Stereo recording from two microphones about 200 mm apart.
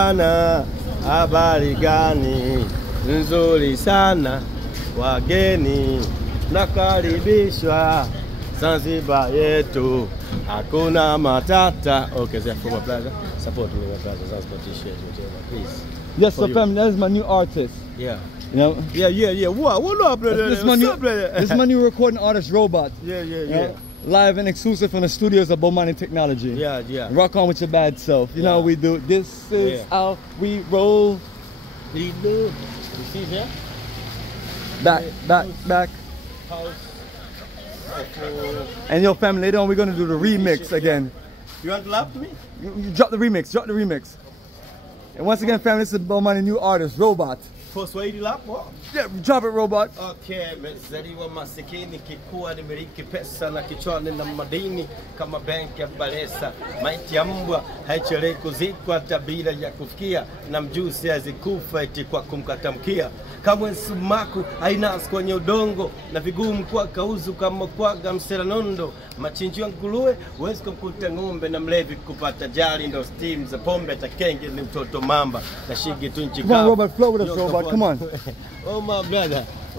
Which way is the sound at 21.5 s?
40° left (ahead or behind).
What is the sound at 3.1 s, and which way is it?
Speech, 5° left (ahead or behind).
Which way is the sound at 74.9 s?
5° right (ahead or behind).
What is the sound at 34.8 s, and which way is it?
Speech, 20° right (ahead or behind).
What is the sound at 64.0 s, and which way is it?
Speech, centre (ahead or behind).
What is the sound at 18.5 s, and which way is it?
Speech, 40° left (ahead or behind).